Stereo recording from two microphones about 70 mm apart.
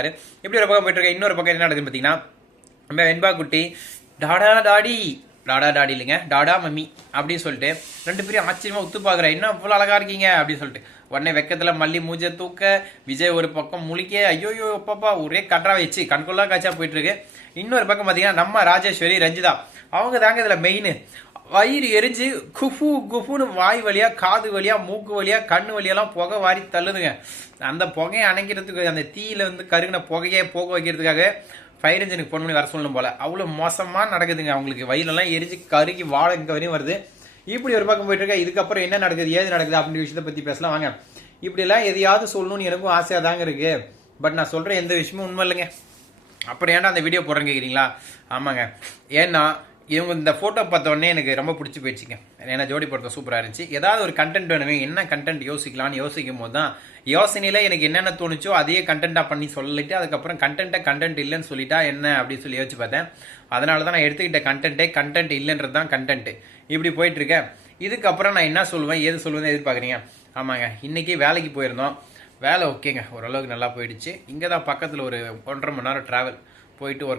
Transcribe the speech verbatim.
இப்படி ஒரு பக்கம் போயிட்டு இருக்க. இன்னொரு பக்கம் என்ன நடக்குதுன்னு பார்த்தீங்கன்னா, நம்ம வெண்பா குட்டி டாடா டாடி டாடா டாடி இல்லைங்க டாடா மம்மி அப்படின்னு சொல்லிட்டு ரெண்டு பேரும் ஆச்சரியமா உத்து பார்க்குறேன், என்ன இவ்வளோ அழகா இருக்கீங்க அப்படின்னு சொல்லிட்டு. உடனே வெக்கத்தில் மல்லி மூஞ்சை தூக்க, விஜய் ஒரு பக்கம் முழிக்க, ஐயோயோ பாப்பா ஒரே கட்டா வச்சு கண்கொள்ளா காய்ச்சா போயிட்டு இருக்கு. இன்னொரு பக்கம் பார்த்தீங்கன்னா நம்ம ராஜேஸ்வரி ரஞ்சிதா அவங்க தாங்க இதில் மெயின். வயிறு எரிஞ்சு குஃபு குஃபுன்னு வாய் வழியா, காது வழியா, மூக்கு வழியா, கண்ணு வழியெல்லாம் புகை வாரி தள்ளுதுங்க. அந்த புகையை அணைக்கிறதுக்கு, அந்த தீயில வந்து கருகின புகையை போக வைக்கிறதுக்காக ஃபயர் இன்ஜினுக்கு ஃபோன் பண்ணி வர சொல்லணும் போல. அவ்வளோ மோசமாக நடக்குதுங்க. அவங்களுக்கு வயிறெல்லாம் எரிஞ்சு கருகி வாழை இங்கே வரையும் வருது. இப்படி ஒரு பக்கம் போயிட்டு இருக்கா. இதுக்கப்புறம் என்ன நடக்குது, ஏது நடக்குது அப்படின்ற விஷயத்தை பற்றி பேசலாம் வாங்க. இப்படிலாம் எதையாவது சொல்லணும்னு எனக்கும் ஆசையாக தாங்க இருக்கு. பட் நான் சொல்கிற எந்த விஷயமும் உண்மை இல்லைங்க. அப்புறம் ஏன்டா அந்த வீடியோ போடுறேன்னு கேட்குறீங்களா? ஆமாங்க, ஏன்னா இவங்க இந்த ஃபோட்டோ பார்த்த உடனே எனக்கு ரொம்ப பிடிச்சி போயிடுச்சுங்க. ஏன்னா ஜோடி படத்தை சூப்பராக இருந்துச்சு. ஏதாவது ஒரு கண்டென்ட் வேணுமே, என்ன கண்டென்ட் யோசிக்கலான்னு யோசிக்கும் போது தான் யோசனையில் எனக்கு என்னென்ன தோணுச்சோ அதையே கண்டென்ட்டாக பண்ணி சொல்லிட்டு அதுக்கப்புறம் கண்டென்ட்டை கண்டென்ட் இல்லைன்னு சொல்லிட்டா என்ன அப்படின்னு சொல்லி யோசிச்சு பார்த்தேன். அதனால தான் நான் எடுத்துக்கிட்ட கண்டென்ட்டே கண்டென்ட் இல்லைன்றது தான் கண்டென்ட்டு. இப்படி போயிட்டுருக்கேன். இதுக்கப்புறம் நான் என்ன சொல்லுவேன், ஏது சொல்லுவேன்னு எதிர்பார்க்குறீங்க? ஆமாங்க, இன்றைக்கி வேலைக்கு போயிருந்தோம். வேலை ஓகேங்க, ஓரளவுக்கு நல்லா போயிடுச்சு. இங்கே தான் பக்கத்தில் ஒரு ஒன்றரை மணி நேரம் ட்ராவல் போயிட்டு ஒர்க்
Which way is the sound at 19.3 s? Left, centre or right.
Left.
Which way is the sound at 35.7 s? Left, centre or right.
Centre.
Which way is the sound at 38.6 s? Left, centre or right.
Left.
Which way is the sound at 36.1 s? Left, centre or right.
Left.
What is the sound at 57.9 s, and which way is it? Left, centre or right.
Speech, left.